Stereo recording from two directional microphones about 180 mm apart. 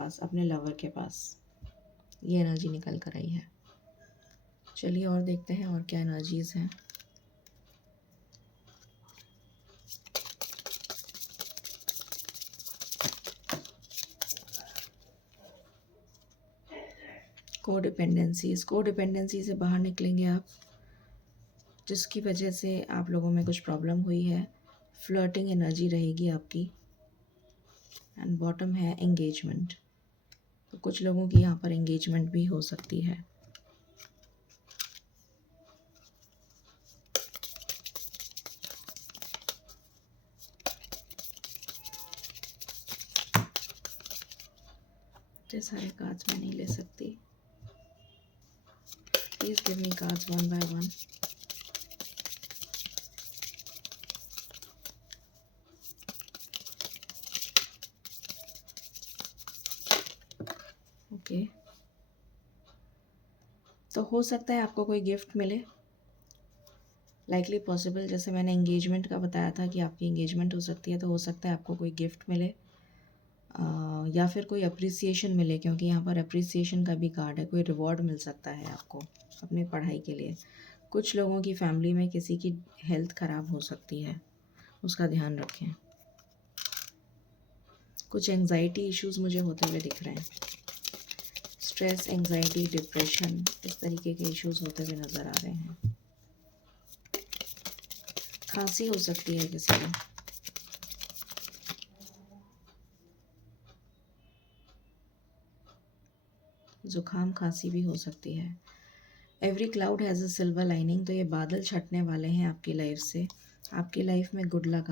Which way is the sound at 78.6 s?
35° left (ahead or behind).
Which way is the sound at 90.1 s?
25° left (ahead or behind).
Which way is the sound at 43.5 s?
30° left (ahead or behind).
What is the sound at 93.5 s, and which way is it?
Speech, 25° left (ahead or behind).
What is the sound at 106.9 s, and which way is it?
Speech, 50° left (ahead or behind).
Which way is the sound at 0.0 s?
40° left (ahead or behind).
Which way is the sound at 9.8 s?
25° left (ahead or behind).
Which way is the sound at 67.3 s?
50° left (ahead or behind).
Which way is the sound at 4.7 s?
45° left (ahead or behind).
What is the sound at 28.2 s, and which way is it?
Speech, 50° left (ahead or behind).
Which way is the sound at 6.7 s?
45° left (ahead or behind).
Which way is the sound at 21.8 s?
50° left (ahead or behind).